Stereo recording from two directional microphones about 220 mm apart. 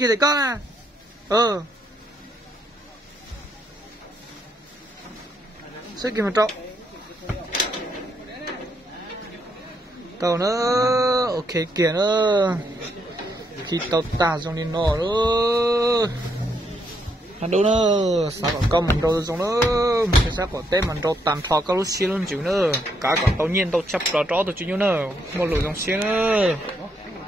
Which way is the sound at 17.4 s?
30° right (ahead or behind).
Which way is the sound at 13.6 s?
15° right (ahead or behind).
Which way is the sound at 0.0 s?
15° right (ahead or behind).